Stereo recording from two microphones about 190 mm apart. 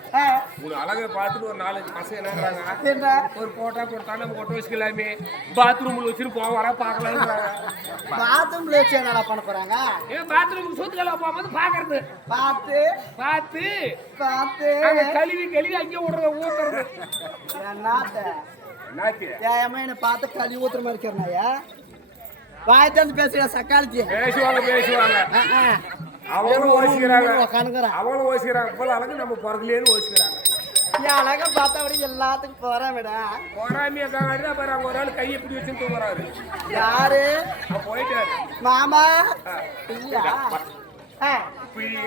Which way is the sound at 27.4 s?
45° right (ahead or behind).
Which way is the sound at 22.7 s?
45° right (ahead or behind).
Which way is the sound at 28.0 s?
15° left (ahead or behind).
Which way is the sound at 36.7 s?
10° right (ahead or behind).